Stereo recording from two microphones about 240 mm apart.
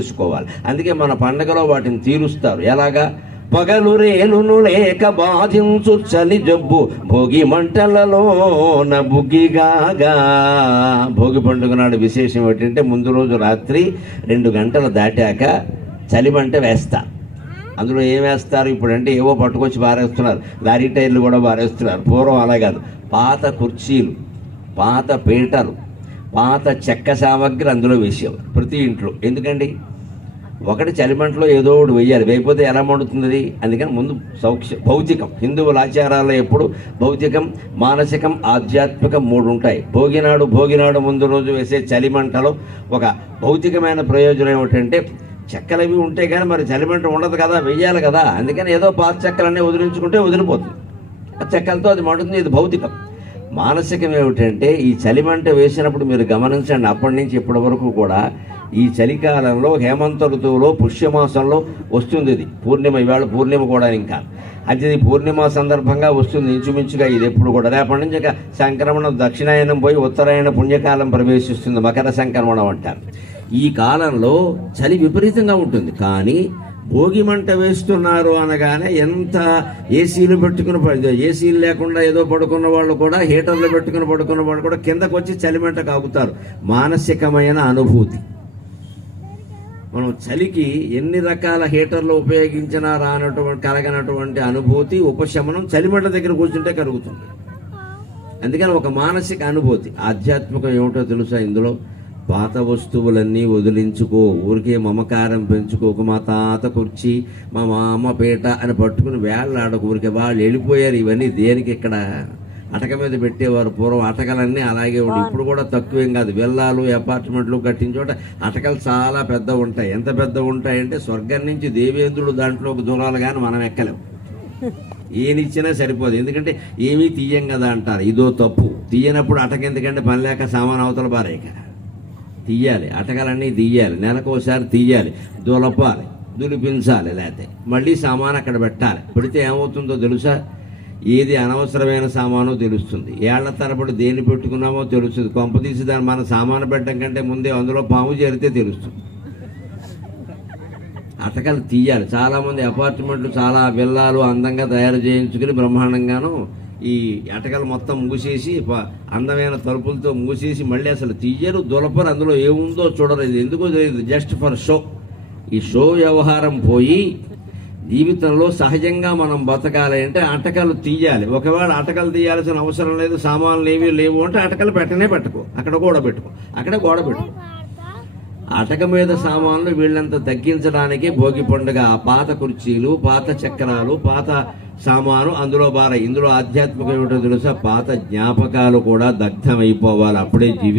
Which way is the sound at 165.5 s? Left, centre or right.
Right.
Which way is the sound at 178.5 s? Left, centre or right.
Right.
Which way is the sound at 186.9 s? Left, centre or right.
Right.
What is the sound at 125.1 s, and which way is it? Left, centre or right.
Speech, right.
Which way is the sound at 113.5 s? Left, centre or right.
Right.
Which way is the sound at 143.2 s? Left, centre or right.
Right.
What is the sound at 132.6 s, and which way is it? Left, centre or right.
Speech, right.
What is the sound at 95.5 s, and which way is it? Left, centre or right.
A man's voice, right.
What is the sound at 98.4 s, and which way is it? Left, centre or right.
A man's voice, right.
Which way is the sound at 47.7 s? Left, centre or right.
Right.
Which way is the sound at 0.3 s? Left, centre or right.
Right.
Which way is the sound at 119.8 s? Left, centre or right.
Right.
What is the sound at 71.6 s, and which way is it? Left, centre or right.
Speech, right.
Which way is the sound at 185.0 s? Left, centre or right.
Right.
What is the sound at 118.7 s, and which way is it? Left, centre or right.
A man's voice, right.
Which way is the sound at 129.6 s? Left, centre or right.
Right.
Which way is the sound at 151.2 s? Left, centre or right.
Right.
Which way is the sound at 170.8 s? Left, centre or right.
Right.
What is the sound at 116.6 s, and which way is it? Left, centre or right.
A man's voice, right.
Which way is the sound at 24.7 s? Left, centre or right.
Right.